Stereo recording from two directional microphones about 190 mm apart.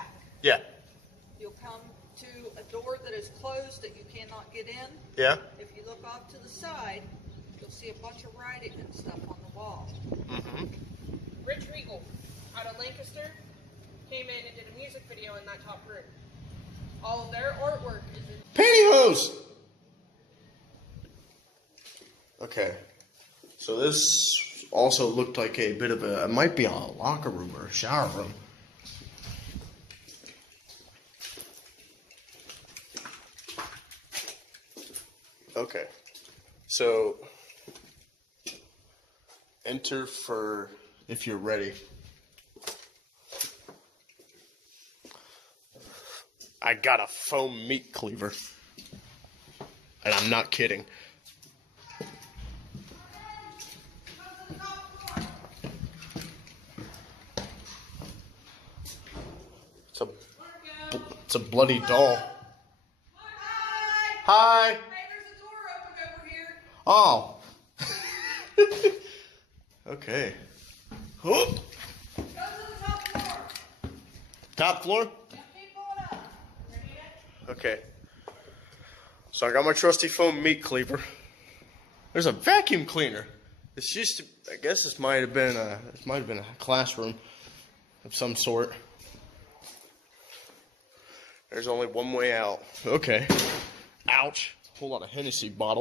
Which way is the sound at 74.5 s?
15° right (ahead or behind).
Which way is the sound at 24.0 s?
20° right (ahead or behind).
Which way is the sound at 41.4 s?
40° right (ahead or behind).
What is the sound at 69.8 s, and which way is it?
Speech, 15° right (ahead or behind).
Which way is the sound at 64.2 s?
20° right (ahead or behind).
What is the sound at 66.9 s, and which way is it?
Speech, 25° right (ahead or behind).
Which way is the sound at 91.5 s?
10° right (ahead or behind).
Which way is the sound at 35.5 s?
20° right (ahead or behind).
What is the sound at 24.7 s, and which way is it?
Speech, 5° right (ahead or behind).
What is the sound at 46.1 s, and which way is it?
Speech, 10° right (ahead or behind).